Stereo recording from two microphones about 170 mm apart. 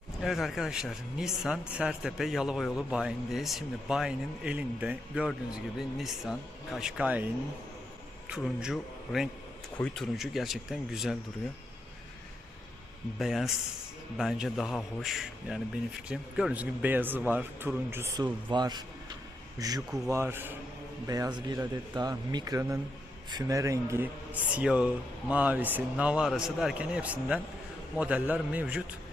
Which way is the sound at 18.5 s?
25° right (ahead or behind).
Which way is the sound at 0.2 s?
Centre (ahead or behind).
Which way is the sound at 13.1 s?
Centre (ahead or behind).